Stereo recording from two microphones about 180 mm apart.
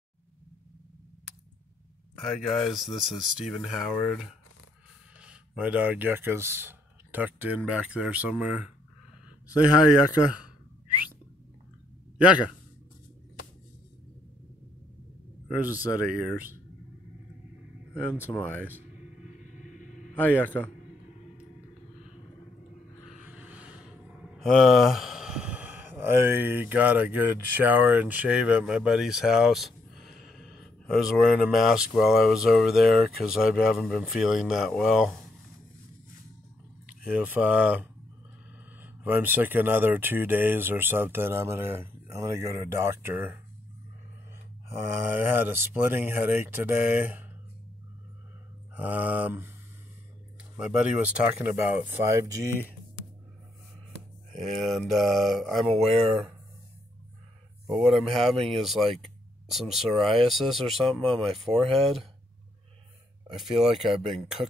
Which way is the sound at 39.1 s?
10° right (ahead or behind).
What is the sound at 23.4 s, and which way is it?
Music, 5° right (ahead or behind).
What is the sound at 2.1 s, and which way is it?
Speech, centre (ahead or behind).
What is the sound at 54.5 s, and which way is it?
Speech, centre (ahead or behind).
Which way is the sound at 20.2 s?
10° left (ahead or behind).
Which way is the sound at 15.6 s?
20° left (ahead or behind).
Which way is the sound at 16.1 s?
5° right (ahead or behind).